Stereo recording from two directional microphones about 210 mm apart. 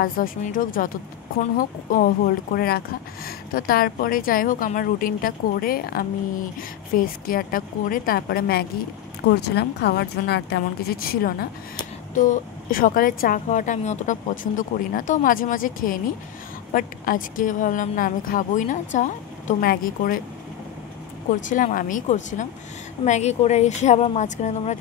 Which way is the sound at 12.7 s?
40° left (ahead or behind).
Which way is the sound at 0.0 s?
40° left (ahead or behind).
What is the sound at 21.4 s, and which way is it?
Speech, 40° left (ahead or behind).